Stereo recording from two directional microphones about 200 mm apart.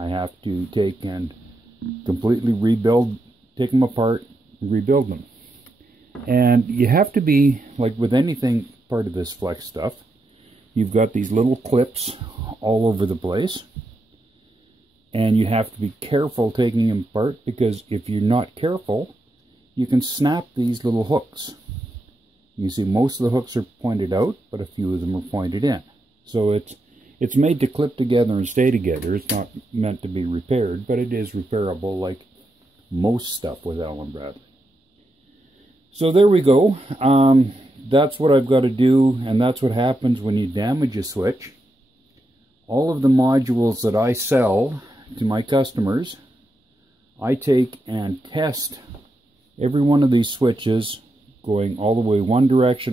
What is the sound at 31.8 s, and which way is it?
Speech, 20° right (ahead or behind).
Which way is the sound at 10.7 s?
35° right (ahead or behind).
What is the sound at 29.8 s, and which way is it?
Speech, 30° right (ahead or behind).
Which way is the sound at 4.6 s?
45° right (ahead or behind).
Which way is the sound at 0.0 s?
25° right (ahead or behind).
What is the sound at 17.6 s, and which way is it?
Speech, 30° right (ahead or behind).